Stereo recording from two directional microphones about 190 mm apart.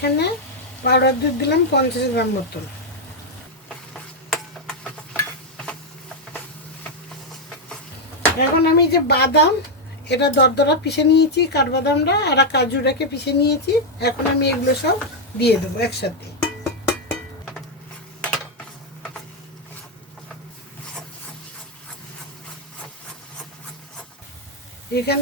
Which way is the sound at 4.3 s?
5° left (ahead or behind).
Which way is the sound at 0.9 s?
60° left (ahead or behind).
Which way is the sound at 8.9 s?
60° left (ahead or behind).